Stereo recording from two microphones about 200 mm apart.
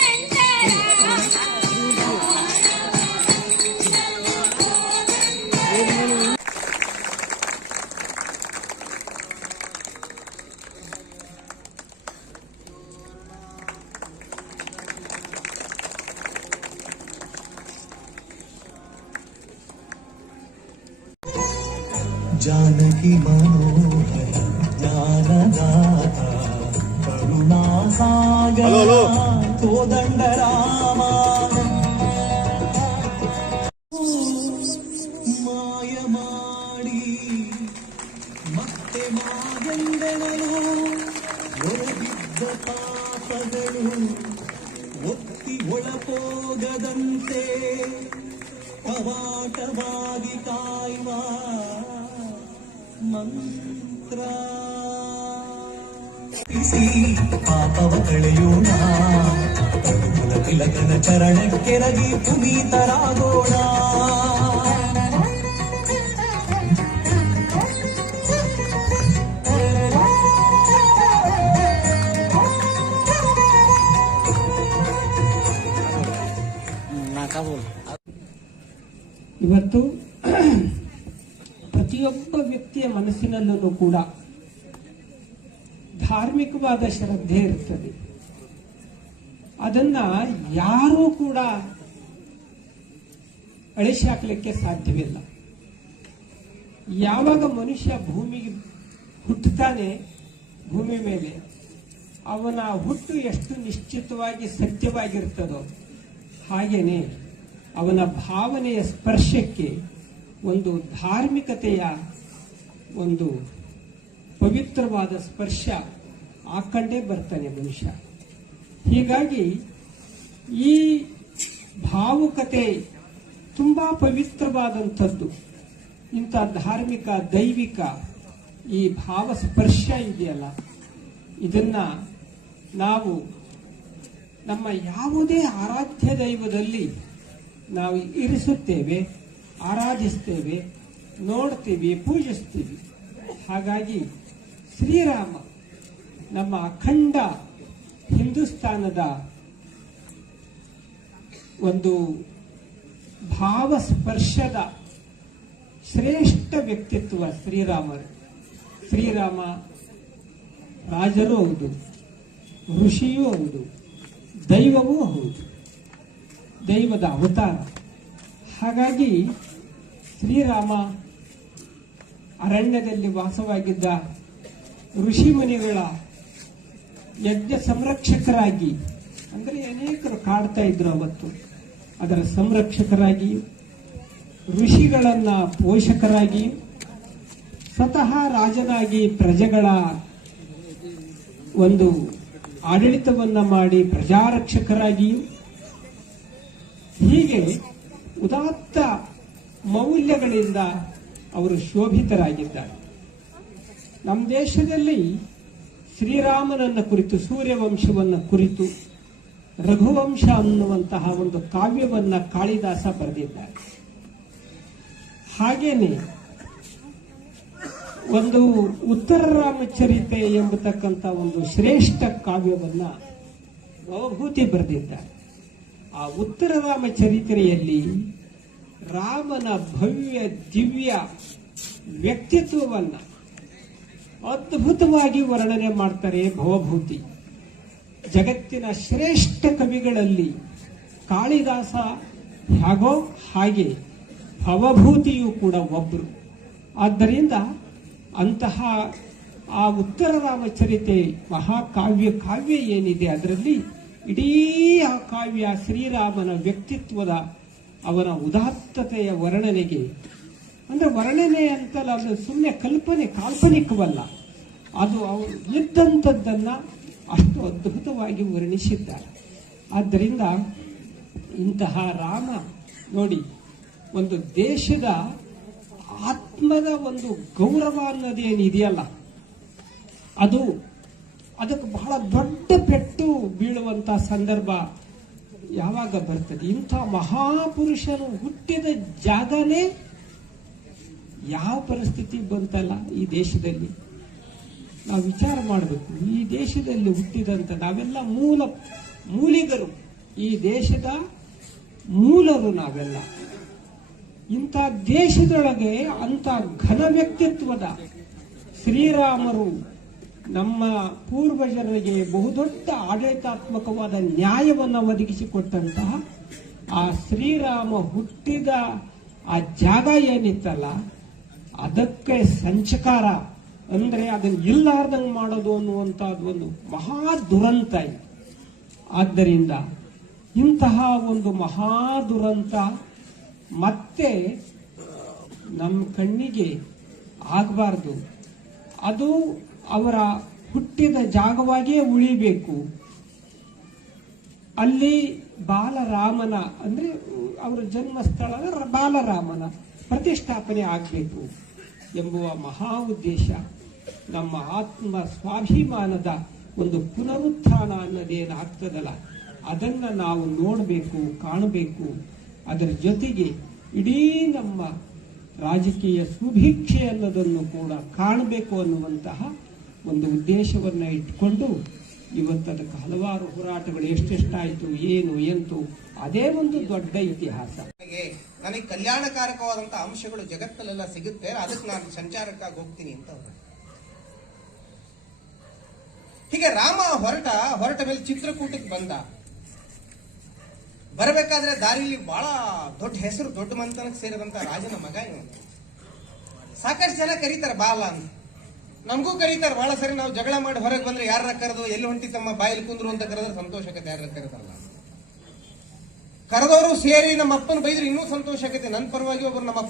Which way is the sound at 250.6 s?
35° right (ahead or behind).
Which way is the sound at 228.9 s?
35° right (ahead or behind).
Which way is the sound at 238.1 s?
35° right (ahead or behind).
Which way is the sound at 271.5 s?
35° right (ahead or behind).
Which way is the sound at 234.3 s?
35° right (ahead or behind).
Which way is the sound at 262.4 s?
35° right (ahead or behind).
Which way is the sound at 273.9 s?
35° right (ahead or behind).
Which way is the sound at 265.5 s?
35° right (ahead or behind).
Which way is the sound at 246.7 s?
35° right (ahead or behind).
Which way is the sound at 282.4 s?
35° right (ahead or behind).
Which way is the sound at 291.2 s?
35° right (ahead or behind).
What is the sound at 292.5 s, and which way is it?
Speech, 35° right (ahead or behind).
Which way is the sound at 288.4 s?
30° right (ahead or behind).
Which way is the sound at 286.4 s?
35° right (ahead or behind).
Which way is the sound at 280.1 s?
35° right (ahead or behind).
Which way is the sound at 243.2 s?
35° right (ahead or behind).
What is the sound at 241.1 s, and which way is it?
Speech, 35° right (ahead or behind).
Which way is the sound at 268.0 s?
35° right (ahead or behind).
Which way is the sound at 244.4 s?
35° right (ahead or behind).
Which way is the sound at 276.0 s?
35° right (ahead or behind).